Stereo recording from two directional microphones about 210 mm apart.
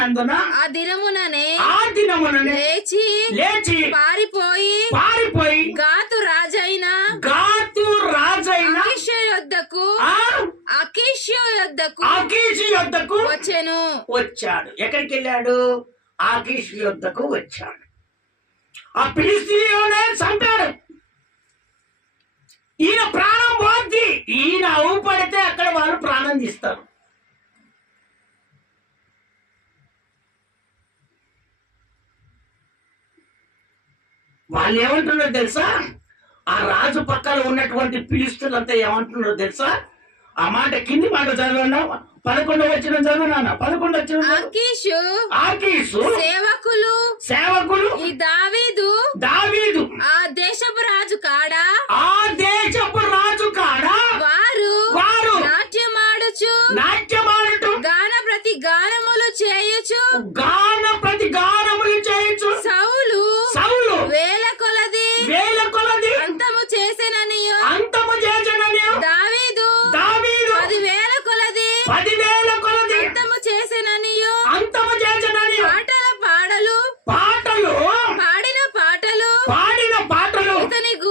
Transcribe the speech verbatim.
ఆ దినముననే ఆ దినముననే లేచి లేచి పారిపోయి పారిపోయి గాతు రాజైన గాతు రాజైన అకీషు యొద్దకు అకీషు యొద్దకు అకీషు యొద్దకు వచ్చెను వచ్చాడు. ఎక్కడికి వెళ్ళాడు? అకీషు యొద్దకు వచ్చాడు. ఆ ఫిలిష్తీయులనే చంపాడు. ఈయన ప్రాణం పోద్ది. ఈయన అవుపడితే అక్కడ వాళ్ళు ప్రాణం తీస్తారు. వాళ్ళు ఏమంటున్నారో తెలుసా? ఆ రాజు పక్కన ఉన్నటువంటి ఫిలిష్తీయులంతా ఏమంటున్నారో తెలుసా? ఆ మాట కింది మాట చదవన్నా, పదకొండు వచ్చిన చదువునా పదకొండు వచ్చిన అకీషు అకీషు సేవకులు సేవకులు ఈ దావీదు దావీదు ఆ దేశపు రాజు కాడా ఆ దేశపు రాజు కాడా వారు వారు నాట్యమాడుచు నాట్యమాడుచు గాన ప్రతి గానములు చేయొచ్చు గాన ప్రతి గానములు చేయొచ్చు సౌలు సౌలు వేల కొలది వేల కొలది అంతము చేసెననియు అంతము చేసెననియు దావీదు దావీదు పది వేల కొలది పది వేల కొలది అంతము చేసెననియు అంతము చేసెననియు పాటల పాడలు పాటలు పాడిన పాటలు పాడిన పాటలు ఇతని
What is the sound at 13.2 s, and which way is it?
A woman's voice, 55° left (ahead or behind).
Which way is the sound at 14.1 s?
5° left (ahead or behind).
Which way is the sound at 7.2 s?
10° left (ahead or behind).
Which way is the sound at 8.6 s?
55° left (ahead or behind).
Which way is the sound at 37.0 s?
10° left (ahead or behind).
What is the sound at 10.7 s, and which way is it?
A woman's voice, 55° left (ahead or behind).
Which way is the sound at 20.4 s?
5° left (ahead or behind).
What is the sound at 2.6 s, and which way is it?
A woman's voice, 55° left (ahead or behind).